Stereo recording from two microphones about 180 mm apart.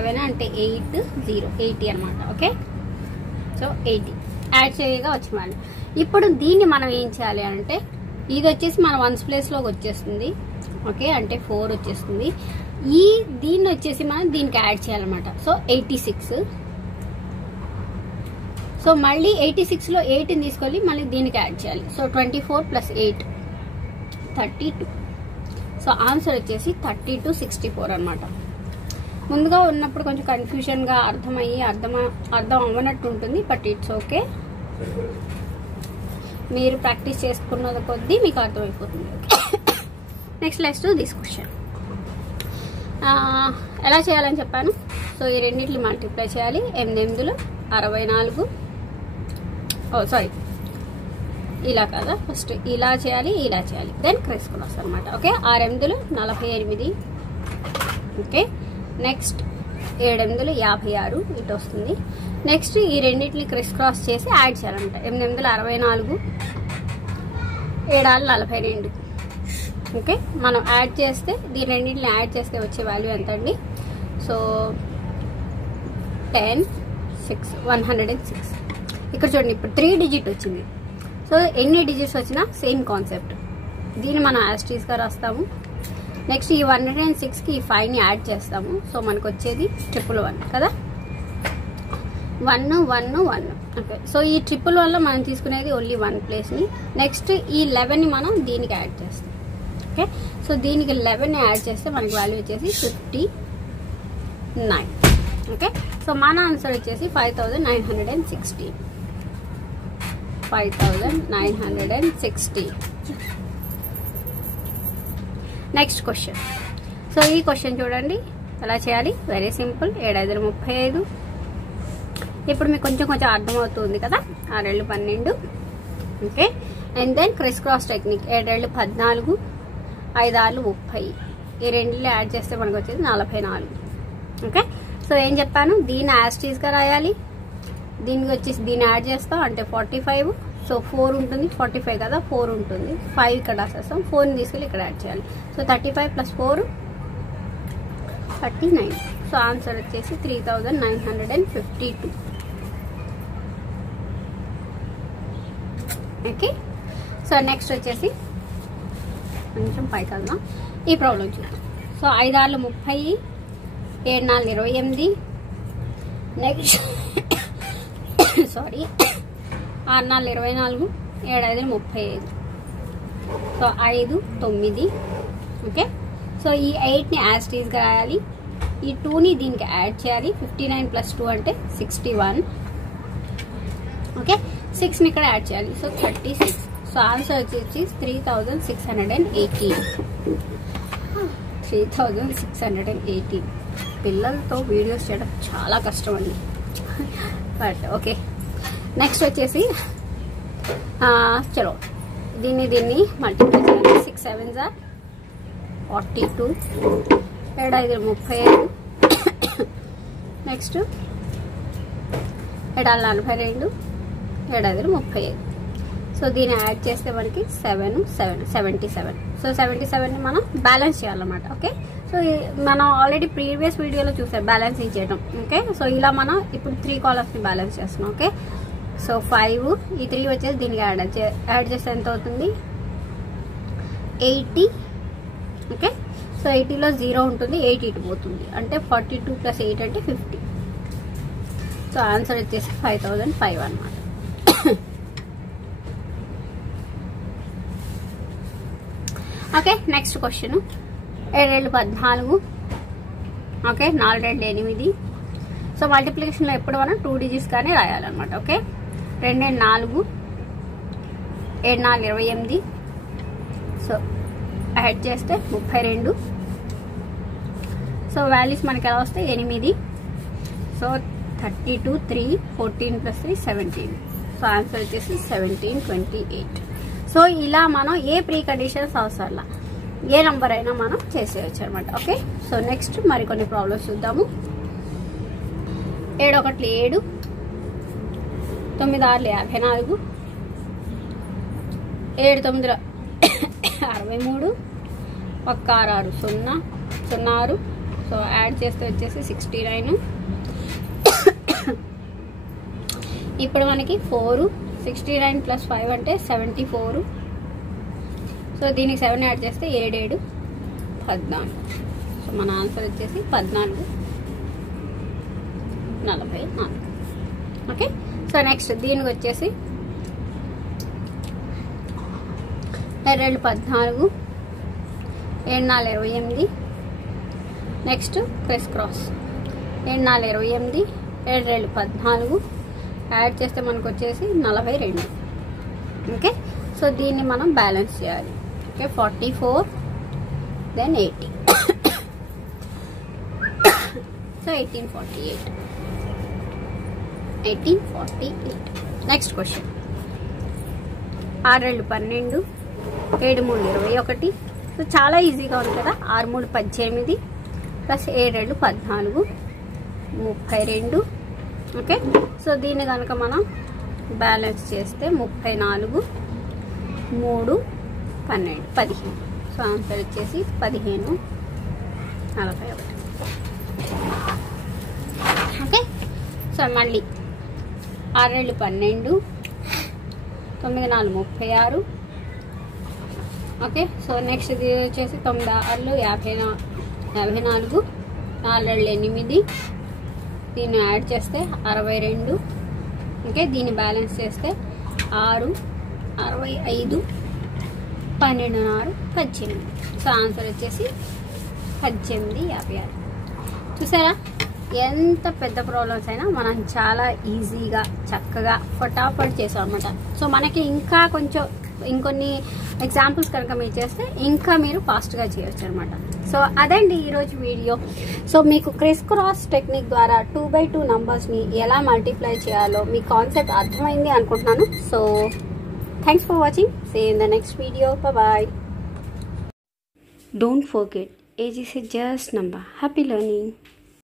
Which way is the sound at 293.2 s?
35° right (ahead or behind).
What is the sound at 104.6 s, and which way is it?
A woman's voice, 25° right (ahead or behind).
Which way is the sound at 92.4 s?
20° right (ahead or behind).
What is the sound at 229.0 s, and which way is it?
A woman's voice, 15° right (ahead or behind).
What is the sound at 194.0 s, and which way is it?
Speech, 15° right (ahead or behind).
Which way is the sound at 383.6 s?
30° right (ahead or behind).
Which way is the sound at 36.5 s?
30° right (ahead or behind).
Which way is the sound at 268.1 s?
15° right (ahead or behind).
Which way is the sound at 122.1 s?
10° right (ahead or behind).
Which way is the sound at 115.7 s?
10° right (ahead or behind).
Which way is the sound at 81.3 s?
15° right (ahead or behind).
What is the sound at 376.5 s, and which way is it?
A woman's voice, 25° right (ahead or behind).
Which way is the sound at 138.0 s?
20° right (ahead or behind).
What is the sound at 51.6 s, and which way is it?
A woman's voice, 25° right (ahead or behind).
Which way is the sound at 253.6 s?
15° right (ahead or behind).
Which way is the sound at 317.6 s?
20° right (ahead or behind).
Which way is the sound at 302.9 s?
30° right (ahead or behind).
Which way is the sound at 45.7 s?
25° right (ahead or behind).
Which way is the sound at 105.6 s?
15° right (ahead or behind).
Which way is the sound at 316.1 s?
35° right (ahead or behind).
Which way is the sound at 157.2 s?
20° right (ahead or behind).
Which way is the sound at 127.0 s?
20° right (ahead or behind).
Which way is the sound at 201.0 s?
20° right (ahead or behind).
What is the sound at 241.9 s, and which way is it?
A woman's voice, 15° right (ahead or behind).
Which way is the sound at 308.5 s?
35° right (ahead or behind).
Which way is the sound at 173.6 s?
30° right (ahead or behind).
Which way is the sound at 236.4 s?
15° right (ahead or behind).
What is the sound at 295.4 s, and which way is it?
A woman's voice, 35° right (ahead or behind).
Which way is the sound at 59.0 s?
30° right (ahead or behind).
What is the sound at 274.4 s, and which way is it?
A woman's voice, 15° right (ahead or behind).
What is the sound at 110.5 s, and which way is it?
A woman's voice, 25° right (ahead or behind).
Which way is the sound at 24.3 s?
30° right (ahead or behind).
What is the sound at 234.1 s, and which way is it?
A woman's voice, 20° right (ahead or behind).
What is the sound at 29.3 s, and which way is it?
A woman's voice, 35° right (ahead or behind).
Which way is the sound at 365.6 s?
15° right (ahead or behind).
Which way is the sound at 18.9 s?
35° right (ahead or behind).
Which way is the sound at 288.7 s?
35° right (ahead or behind).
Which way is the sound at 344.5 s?
20° right (ahead or behind).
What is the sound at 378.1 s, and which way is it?
A woman's voice, 30° right (ahead or behind).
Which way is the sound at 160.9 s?
25° right (ahead or behind).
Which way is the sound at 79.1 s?
20° right (ahead or behind).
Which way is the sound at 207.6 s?
15° right (ahead or behind).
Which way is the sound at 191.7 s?
30° right (ahead or behind).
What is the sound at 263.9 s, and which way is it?
Speech, 15° right (ahead or behind).